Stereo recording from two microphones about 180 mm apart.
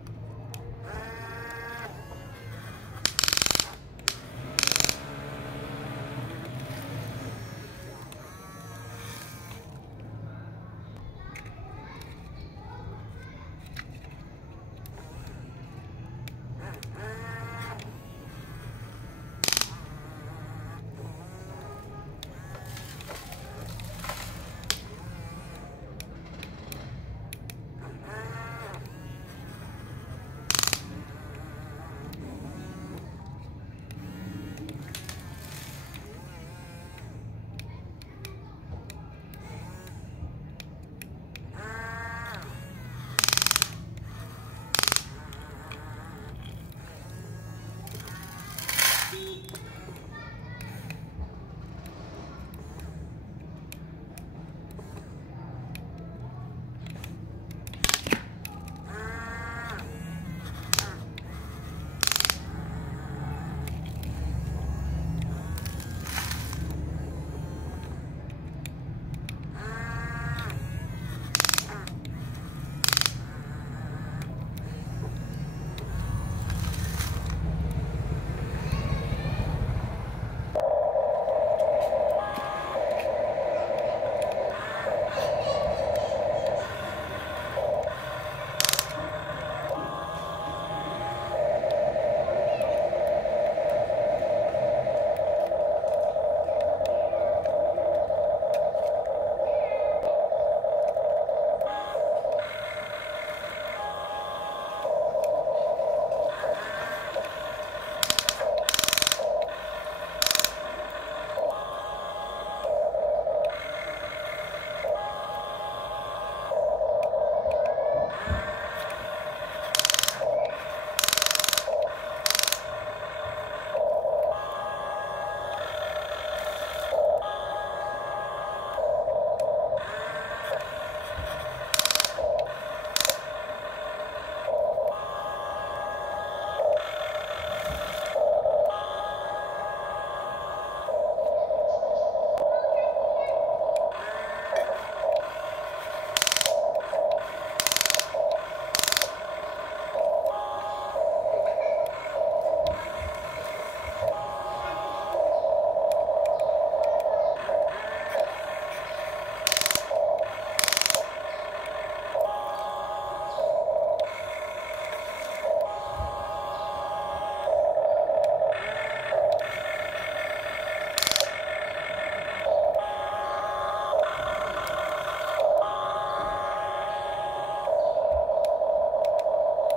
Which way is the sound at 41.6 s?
10° right (ahead or behind).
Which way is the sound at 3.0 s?
5° left (ahead or behind).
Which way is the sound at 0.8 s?
20° right (ahead or behind).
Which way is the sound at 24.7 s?
Centre (ahead or behind).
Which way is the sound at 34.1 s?
10° right (ahead or behind).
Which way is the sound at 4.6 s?
5° left (ahead or behind).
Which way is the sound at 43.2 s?
15° left (ahead or behind).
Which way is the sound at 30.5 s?
10° left (ahead or behind).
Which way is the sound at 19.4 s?
10° left (ahead or behind).